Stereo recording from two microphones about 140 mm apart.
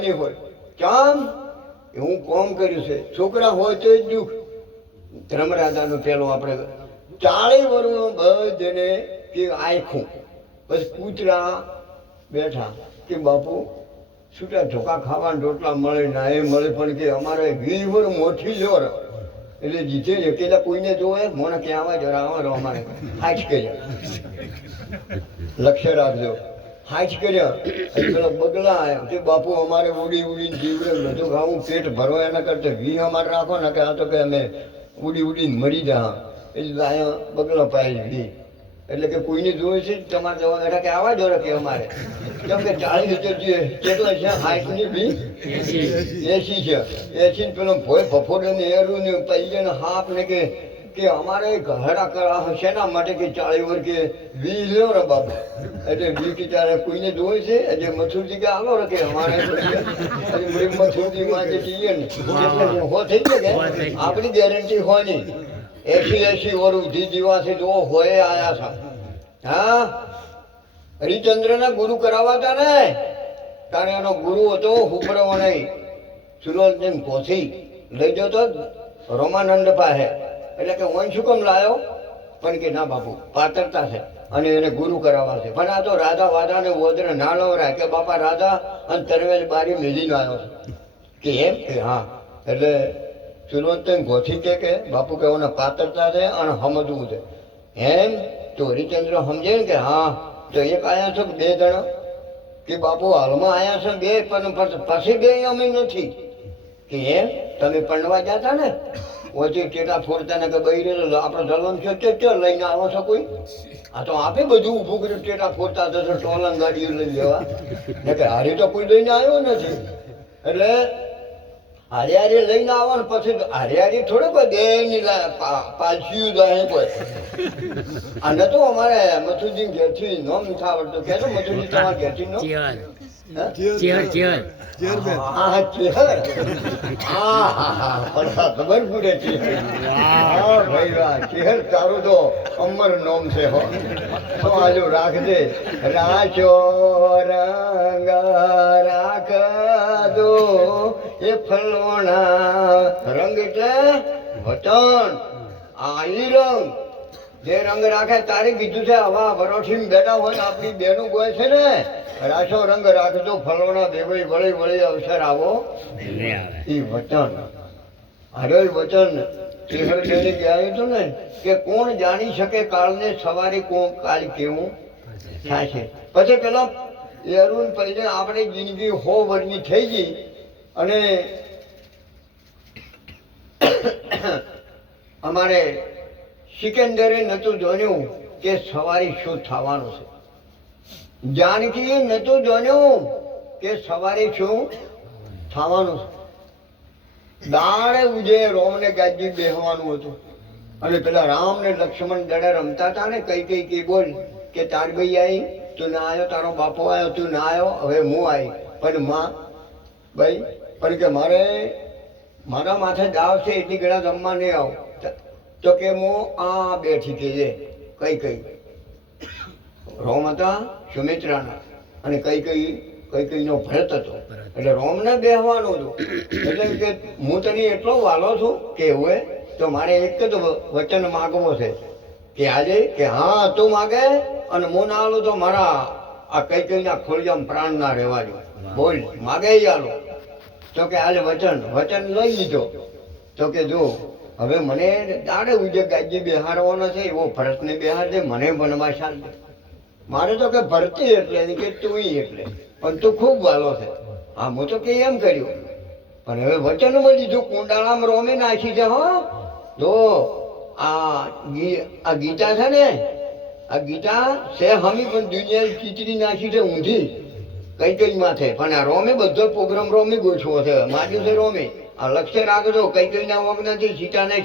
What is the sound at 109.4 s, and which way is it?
A man's voice, 45° left (ahead or behind).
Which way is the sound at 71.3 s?
40° left (ahead or behind).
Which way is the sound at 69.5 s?
40° left (ahead or behind).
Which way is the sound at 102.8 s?
40° left (ahead or behind).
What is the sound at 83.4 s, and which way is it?
A man's voice, 45° left (ahead or behind).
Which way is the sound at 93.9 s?
40° left (ahead or behind).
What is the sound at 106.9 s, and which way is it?
A man's voice, 40° left (ahead or behind).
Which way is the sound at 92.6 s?
40° left (ahead or behind).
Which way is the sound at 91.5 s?
40° left (ahead or behind).